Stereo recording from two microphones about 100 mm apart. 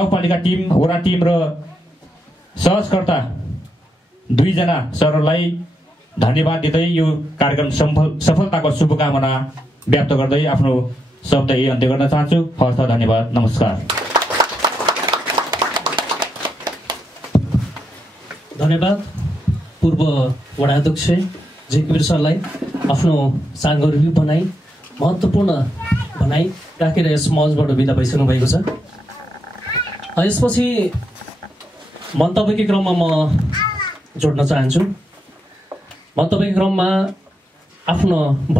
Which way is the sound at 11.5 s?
45° left (ahead or behind).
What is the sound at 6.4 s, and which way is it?
A man's voice, 50° left (ahead or behind).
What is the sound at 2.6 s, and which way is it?
Speech, 60° left (ahead or behind).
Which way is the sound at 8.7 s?
65° left (ahead or behind).